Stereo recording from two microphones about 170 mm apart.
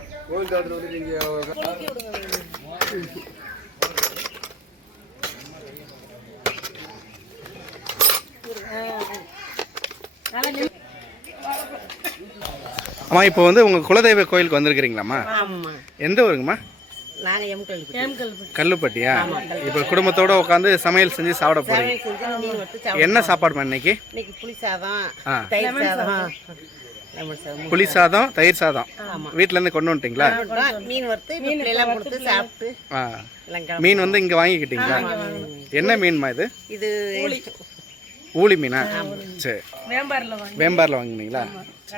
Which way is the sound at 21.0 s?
15° right (ahead or behind).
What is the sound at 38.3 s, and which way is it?
Speech, 10° right (ahead or behind).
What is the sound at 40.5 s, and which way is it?
A man's voice, 40° right (ahead or behind).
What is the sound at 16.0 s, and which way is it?
Speech, 10° right (ahead or behind).